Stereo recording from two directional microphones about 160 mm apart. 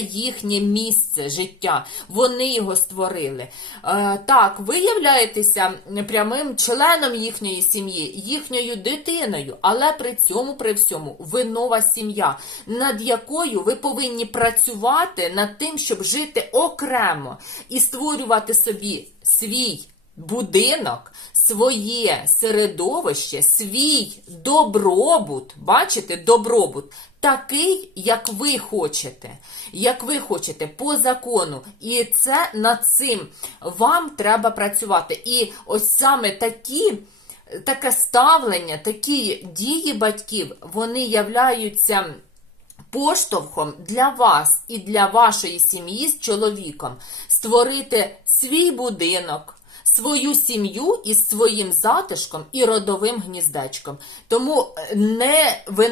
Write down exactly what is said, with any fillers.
їхнє місце життя, вони його створили. Так, ви являєтеся прямим членом їхньої сім'ї, їхньою дитиною, але при цьому, при всьому, ви нова сім'я, над якою ви повинні працювати над тим, щоб жити окремо і створювати собі свій будинок, своє середовище, свій добробут, бачите, добробут, такий, як ви хочете, як ви хочете, по закону. І це над цим вам треба працювати. І ось саме такі, таке ставлення, такі дії батьків, вони являються поштовхом для вас і для вашої сім'ї з чоловіком створити свій будинок, свою сім'ю із своїм затишком і родовим гніздечком. Тому не ви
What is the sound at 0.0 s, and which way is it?
A woman's voice, 30° left (ahead or behind).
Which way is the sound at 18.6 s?
25° left (ahead or behind).